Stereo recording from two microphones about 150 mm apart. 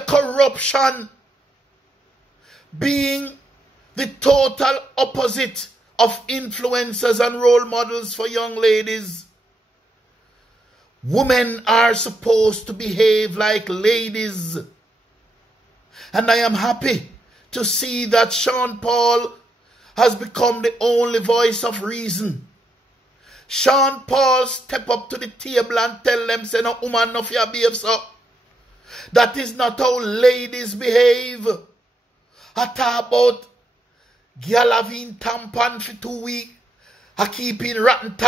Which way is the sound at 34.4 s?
5° left (ahead or behind).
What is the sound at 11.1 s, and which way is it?
Speech, centre (ahead or behind).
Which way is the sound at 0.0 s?
5° left (ahead or behind).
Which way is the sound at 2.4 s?
5° left (ahead or behind).